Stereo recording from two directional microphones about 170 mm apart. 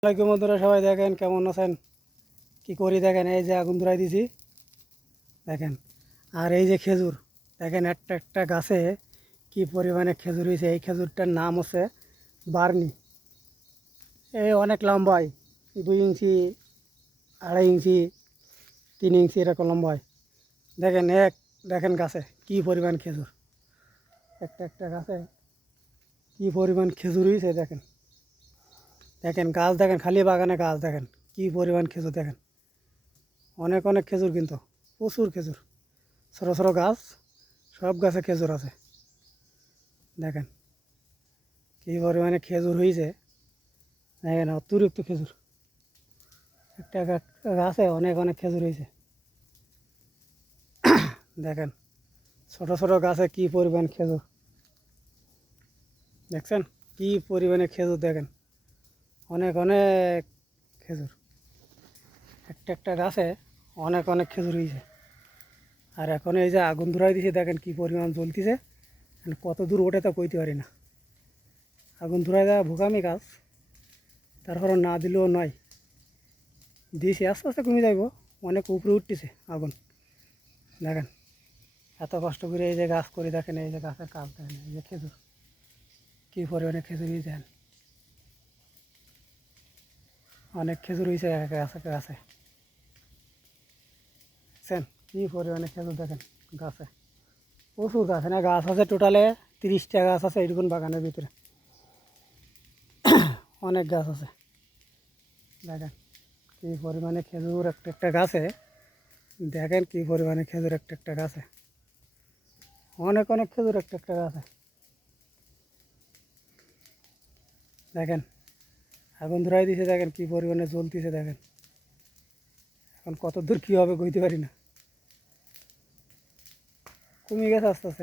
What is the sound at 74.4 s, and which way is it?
Speech, 15° left (ahead or behind).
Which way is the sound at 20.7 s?
Centre (ahead or behind).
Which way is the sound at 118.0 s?
10° left (ahead or behind).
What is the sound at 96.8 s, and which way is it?
Speech, 20° right (ahead or behind).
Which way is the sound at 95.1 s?
5° left (ahead or behind).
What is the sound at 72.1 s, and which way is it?
Speech, 20° left (ahead or behind).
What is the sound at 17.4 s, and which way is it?
Speech, 15° right (ahead or behind).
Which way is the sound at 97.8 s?
10° left (ahead or behind).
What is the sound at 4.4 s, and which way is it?
Crumpling, 10° right (ahead or behind).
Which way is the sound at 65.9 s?
15° left (ahead or behind).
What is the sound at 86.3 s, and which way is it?
Speech, centre (ahead or behind).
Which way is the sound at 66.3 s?
Centre (ahead or behind).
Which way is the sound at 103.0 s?
25° left (ahead or behind).